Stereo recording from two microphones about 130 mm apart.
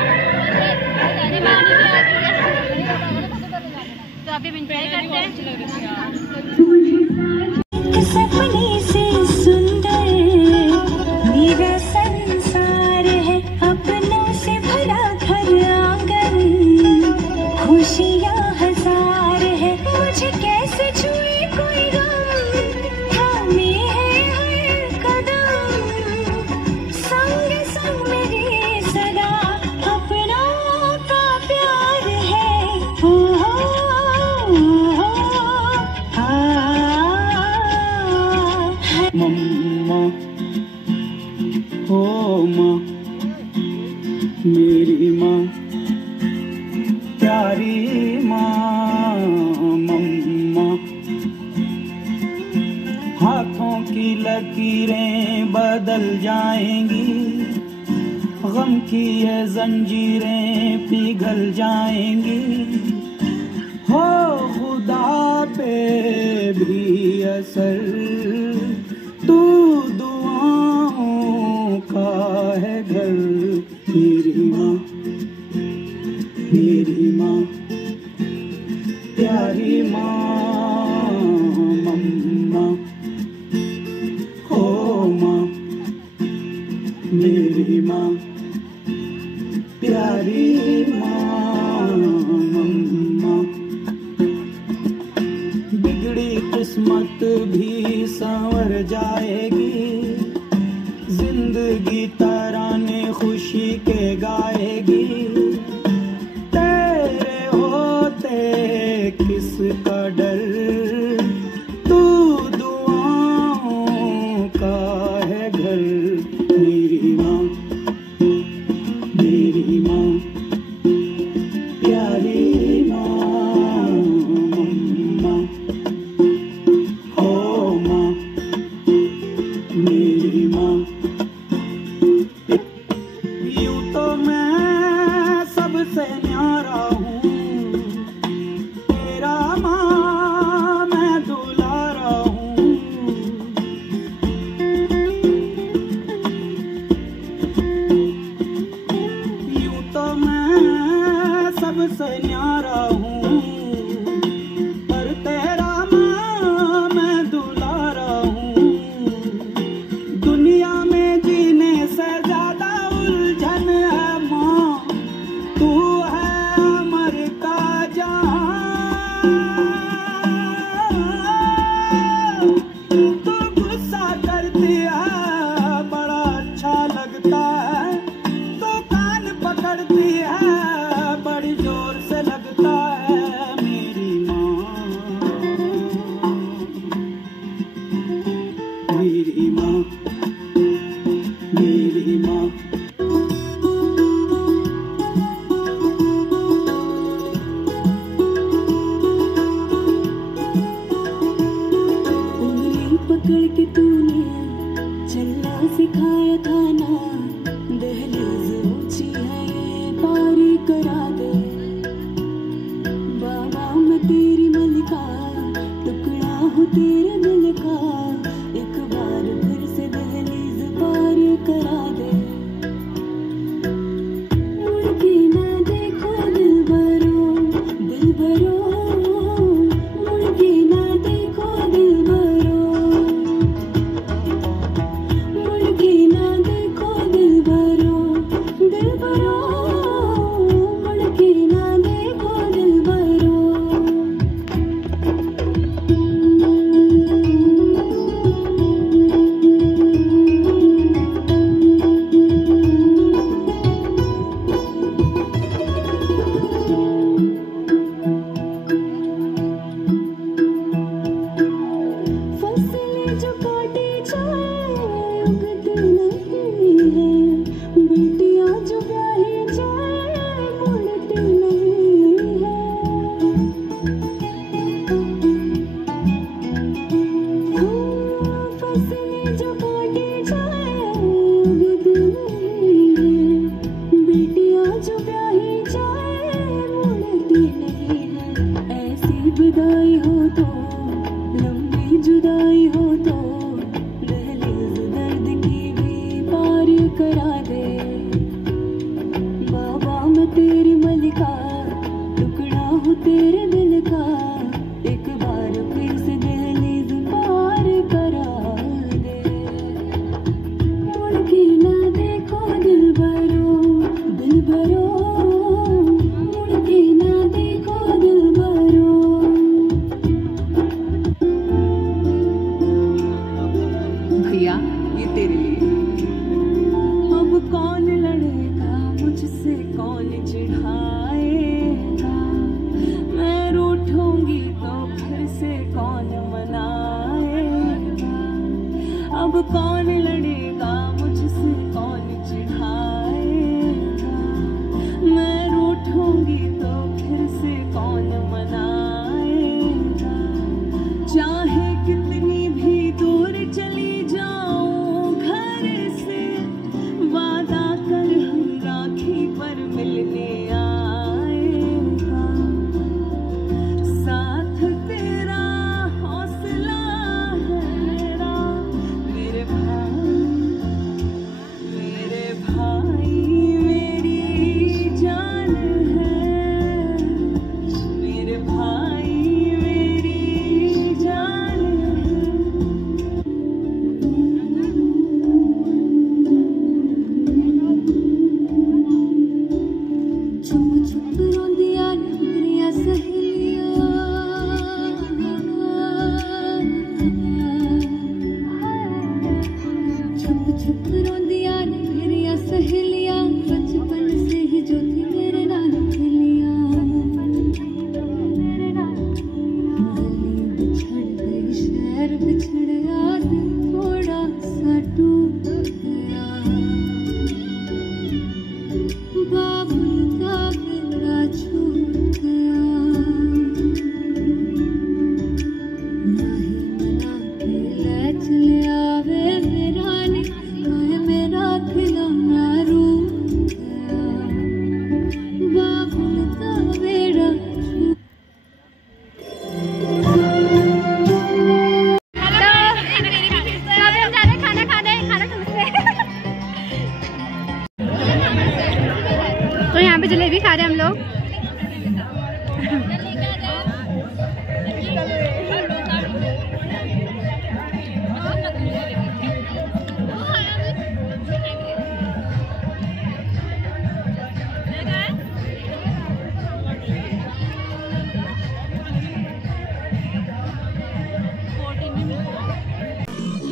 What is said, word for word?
तो अभी एंजॉय करते हैं। सपने से सुंदर मेरा संसार है, अपनों से भरा घर आंगन, खुशियाँ हजार है, मुझे कैसे छुए कोई गम, थामे है हर कदम, संग संग मेरे सदा अपनों का प्यार है। ओ हो मम्मा ओ माँ, मेरी माँ प्यारी माँ, मम्मा हाथों की लकीरें बदल जाएंगी, गम की ये जंजीरें पिघल जाएंगी, हो खुदा पे भी असर तू दुआओं का है घर। मेरी माँ मेरी माँ प्यारी माँ, मम्मा ओ माँ, मेरी माँ प्यारी माँ, मम्मा बिगड़ी किस्मत भी संवर जाएगी, जिंदगी तराने खुशी के गाएगी, तेरे होते किसका डर, तू दुआओं का है घर। मेरी माँ मेरी माँ प्यारी माँ, मम्मा ओ माँ, मेरी माँ। यूं तो मैं सबसे न्यारा हूँ, तेरा माँ मैं दुलारा हूँ, यूं तो मैं सबसे न्यारा हूँ, पर तेरा माँ मैं दुलारा हूँ, दुनिया में जीने से ज्यादा उलझन है माँ, तू है अमर का जहां, तू गुस्सा करती है बड़ा अच्छा लगता है, तू कान पकड़ती है बड़ी जोर से लगता है। मेरी माँ मेरी माँ मेरी माँ उंगली पकड़ के तूने चलना सिखाया था ना, दहलीज ऊंची है ये पारी करा दे, बाबा मैं तेरी मलिका, टुकड़ा हूँ तेरे दिल का, एक बार फिर से दहलीज पार करा दे। मुड़ के ना देखो दिल भरो दिल भरो, मुड़ के ना देखो दिल भरो, मुड़ के ना देखो दिल भरो दिल भरो, मुड़ के ना देखो दिल भरो। जुदाई हो तो लंबी जुदाई हो तो दहलीज दर्द की भी पार करा दे। बाबा मैं तेरी मलिका टुकड़ा हूँ तेरे दिल का, एक बार फिर से दहलीज पार करा दे। मुड़ के ना देखो दिल भरो दिल भरो, मुड़ के ना देखो दिल भरो। भैया ये तेरे लिए। अब कौन लड़ेगा मुझसे कौन चिढ़ाएगा, मैं रूठूंगी तो फिर से कौन मनाएगा। अब कौन लड़ेगा मुझसे कौन चिढ़ाएगा, मैं रूठूंगी तो फिर से कौन मनाएगा। चाहे कितनी भी दूर चली जाऊं घर से, वादा कर हम राखी पर मिलने आएगा। साथ तेरा हौसला है मेरे भाई, मेरे भाई मेरी जान है, मेरे भाई मेरी जान है। छुप छुप रोंदियां ने मेरिया सहेलियां, छुप छुप रोंदियां ने मेरिया सहेलियां, बचपन से ही जो थी मेरे नाल खेलियां। गली बिछड़ गई शहर बिछड़ गया, दिल थोड़ा सा टूट गया। बाबुल का मेरा छूट गया, नहीं मना के ले चले आवे मेरा नी, ओए मेरा खिलौना रूठ गया। बाबुल का मेरा छूट। खाना खाने खाना तो यहाँ पे जलेबी खा रहे हैं हम लोग।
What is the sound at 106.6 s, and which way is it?
Music, 35° left (ahead or behind).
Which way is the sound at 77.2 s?
30° left (ahead or behind).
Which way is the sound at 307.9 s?
35° left (ahead or behind).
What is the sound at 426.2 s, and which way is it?
Music, 30° left (ahead or behind).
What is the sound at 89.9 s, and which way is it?
Music, 25° left (ahead or behind).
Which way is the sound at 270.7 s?
40° left (ahead or behind).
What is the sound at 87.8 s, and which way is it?
Music, 30° left (ahead or behind).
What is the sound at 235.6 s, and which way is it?
Music, 30° left (ahead or behind).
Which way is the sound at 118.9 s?
25° left (ahead or behind).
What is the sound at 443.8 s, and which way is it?
Music, 5° left (ahead or behind).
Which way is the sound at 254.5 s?
35° left (ahead or behind).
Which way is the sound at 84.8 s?
30° left (ahead or behind).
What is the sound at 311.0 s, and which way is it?
Music, 30° left (ahead or behind).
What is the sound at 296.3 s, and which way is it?
Music, 35° left (ahead or behind).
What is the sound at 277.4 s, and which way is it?
Music, 40° left (ahead or behind).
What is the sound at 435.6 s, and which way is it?
Music, 35° left (ahead or behind).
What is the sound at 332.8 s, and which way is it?
Music, 35° left (ahead or behind).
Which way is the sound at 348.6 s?
30° left (ahead or behind).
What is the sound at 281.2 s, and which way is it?
Music, 35° left (ahead or behind).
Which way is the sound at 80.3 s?
35° left (ahead or behind).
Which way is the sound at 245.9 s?
30° left (ahead or behind).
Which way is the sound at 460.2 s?
40° left (ahead or behind).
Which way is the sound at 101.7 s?
35° left (ahead or behind).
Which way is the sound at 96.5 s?
35° left (ahead or behind).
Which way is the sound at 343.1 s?
35° left (ahead or behind).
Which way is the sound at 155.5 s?
30° left (ahead or behind).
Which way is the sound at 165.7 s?
30° left (ahead or behind).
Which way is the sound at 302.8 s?
35° left (ahead or behind).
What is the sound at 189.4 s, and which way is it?
Music, 30° left (ahead or behind).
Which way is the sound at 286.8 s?
35° left (ahead or behind).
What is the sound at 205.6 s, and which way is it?
Music, 30° left (ahead or behind).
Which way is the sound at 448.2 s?
60° left (ahead or behind).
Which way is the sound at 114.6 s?
25° left (ahead or behind).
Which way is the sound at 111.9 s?
30° left (ahead or behind).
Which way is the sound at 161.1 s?
25° left (ahead or behind).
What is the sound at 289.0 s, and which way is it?
Music, 35° left (ahead or behind).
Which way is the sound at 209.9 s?
30° left (ahead or behind).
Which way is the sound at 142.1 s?
30° left (ahead or behind).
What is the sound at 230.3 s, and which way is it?
Music, 30° left (ahead or behind).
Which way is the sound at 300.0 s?
35° left (ahead or behind).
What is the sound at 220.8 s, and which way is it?
Music, 25° left (ahead or behind).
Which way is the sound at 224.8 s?
25° left (ahead or behind).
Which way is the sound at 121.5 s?
25° left (ahead or behind).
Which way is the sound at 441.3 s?
5° left (ahead or behind).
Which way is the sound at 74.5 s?
35° left (ahead or behind).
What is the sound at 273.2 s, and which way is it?
Music, 40° left (ahead or behind).